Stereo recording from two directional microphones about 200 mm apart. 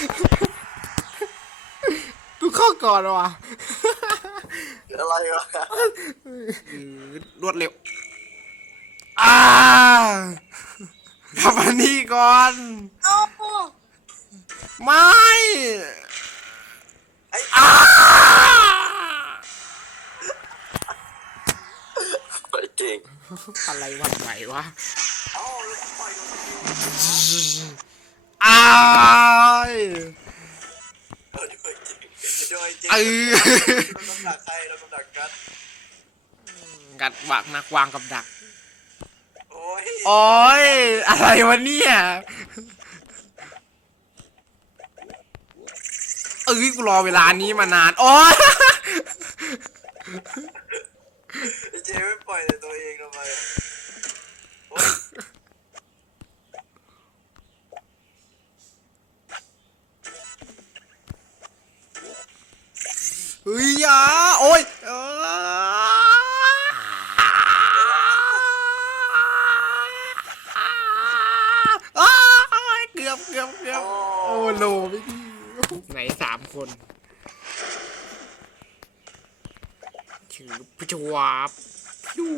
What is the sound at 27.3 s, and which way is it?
Speech, centre (ahead or behind).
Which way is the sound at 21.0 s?
40° right (ahead or behind).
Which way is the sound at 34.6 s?
40° right (ahead or behind).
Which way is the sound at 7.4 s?
5° right (ahead or behind).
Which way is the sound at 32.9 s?
Centre (ahead or behind).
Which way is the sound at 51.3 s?
5° right (ahead or behind).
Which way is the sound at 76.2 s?
Centre (ahead or behind).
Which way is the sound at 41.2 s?
10° right (ahead or behind).